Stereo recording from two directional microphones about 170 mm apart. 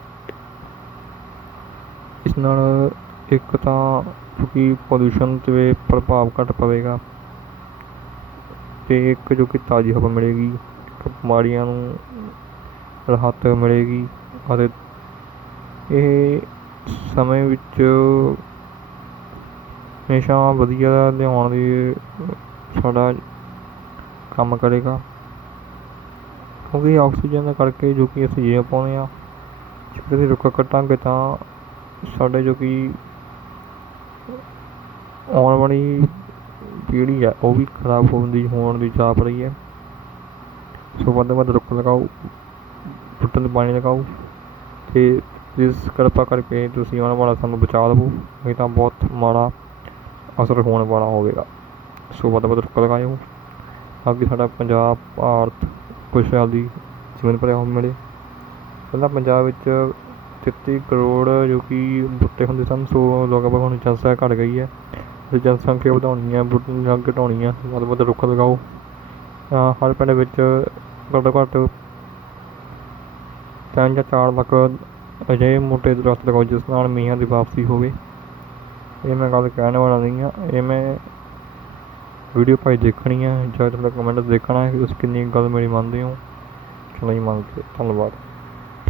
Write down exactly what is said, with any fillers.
ਇਸ ਨਾਲ ਇੱਕ ਤਾਂ ਕਿਉਂਕਿ ਪੋਲਿਊਸ਼ਨ 'ਤੇ ਪ੍ਰਭਾਵ ਘੱਟ ਪਵੇਗਾ ਅਤੇ ਇੱਕ ਜੋ ਕਿ ਤਾਜ਼ੀ ਹਵਾ ਮਿਲੇਗੀ, ਬਿਮਾਰੀਆਂ ਨੂੰ ਰਾਹਤ ਮਿਲੇਗੀ ਅਤੇ ਇਹ ਸਮੇਂ ਵਿੱਚ ਹਮੇਸ਼ਾ ਵਧੀਆ ਲਿਆਉਣ ਦੀ ਸਾਡਾ ਕੰਮ ਕਰੇਗਾ, ਕਿਉਂਕਿ ਆਕਸੀਜਨ ਕਰਕੇ ਜੋ ਕਿ ਅਸੀਂ ਜੀਅ ਪਾਉਂਦੇ ਹਾਂ, ਜੇ ਅਸੀਂ ਰੁੱਖ ਕੱਟਾਂਗੇ ਤਾਂ ਸਾਡੇ ਜੋ ਕਿ ਆਉਣ ਵਾਲੀ ਪੀੜ੍ਹੀ ਹੈ ਉਹ ਵੀ ਖਰਾਬ ਹੋਣ ਦੀ ਹੋਣ ਦੀ ਜਾਪ ਰਹੀ ਹੈ। ਸੋ ਵੱਧ ਤੋਂ ਵੱਧ ਰੁੱਖ ਲਗਾਓ, ਬੂਟਿਆਂ 'ਤੇ ਪਾਣੀ ਲਗਾਓ ਅਤੇ ਇਸ ਕਿਰਪਾ ਕਰਕੇ ਤੁਸੀਂ ਆਉਣ ਵਾਲਾ ਸਾਨੂੰ ਬਚਾ ਲਵੋ, ਨਹੀਂ ਤਾਂ ਬਹੁਤ ਮਾੜਾ ਅਸਰ ਹੋਣ ਵਾਲਾ ਹੋਵੇਗਾ। ਸੋ ਵੱਧ ਤੋਂ ਵੱਧ ਰੁੱਖ ਲਗਾਇਓ ਤਾਂ ਕਿ ਸਾਡਾ ਪੰਜਾਬ ਭਾਰਤ ਖੁਸ਼ਹਾਲੀ ਜੀਵਨ ਭਰਿਆ ਹੋ ਮਿਲੇ। ਪਹਿਲਾਂ ਪੰਜਾਬ ਵਿੱਚ ਤੇਤੀ ਕਰੋੜ ਜੋ ਕਿ ਬੂਟੇ ਹੁੰਦੇ ਸਨ, ਸੋ ਲਗਭਗ ਹੁਣ ਜਨਸੰਖਿਆ ਘੱਟ ਗਈ ਹੈ। ਜੇ ਜਨਸੰਖਿਆ ਵਧਾਉਣੀ ਹੈ, ਬੂਟੇ ਘਟਾਉਣੀ ਹੈ, ਵੱਧ ਤੋਂ ਵੱਧ ਰੁੱਖ ਲਗਾਓ। ਹਰ ਪਿੰਡ ਵਿੱਚ ਘੱਟੋ ਘੱਟ ਤਿੰਨ ਜਾਂ ਚਾਰ ਲੱਖ ਅਜਿਹੇ ਮੋਟੇ ਦਰੱਖਤ ਲਗਾਓ ਜਿਸ ਨਾਲ ਮੀਂਹਾਂ ਦੀ ਵਾਪਸੀ ਹੋਵੇ। ਇਹ ਮੈਂ ਗੱਲ ਕਹਿਣ ਵਾਲਾ ਨਹੀਂ ਹਾਂ, ਇਹ ਮੈਂ ਵੀਡੀਓ ਭਾਈ ਦੇਖਣੀ ਹੈ ਜਾਂ ਤੁਹਾਡਾ ਕਮੈਂਟ ਦੇਖਣਾ ਹੈ ਕਿ ਤੁਸੀਂ ਕਿੰਨੀ ਗੱਲ ਮੇਰੀ ਮੰਨਦੇ ਹੋ ਕਿ ਨਹੀਂ ਮੰਨਦੇ। ਧੰਨਵਾਦ।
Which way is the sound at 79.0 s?
40° right (ahead or behind).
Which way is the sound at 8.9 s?
45° right (ahead or behind).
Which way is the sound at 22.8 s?
45° right (ahead or behind).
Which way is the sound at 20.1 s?
45° right (ahead or behind).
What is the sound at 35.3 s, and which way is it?
Speech, 30° right (ahead or behind).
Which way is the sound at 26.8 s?
45° right (ahead or behind).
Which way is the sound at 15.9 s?
50° right (ahead or behind).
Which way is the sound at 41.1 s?
40° right (ahead or behind).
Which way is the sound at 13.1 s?
45° right (ahead or behind).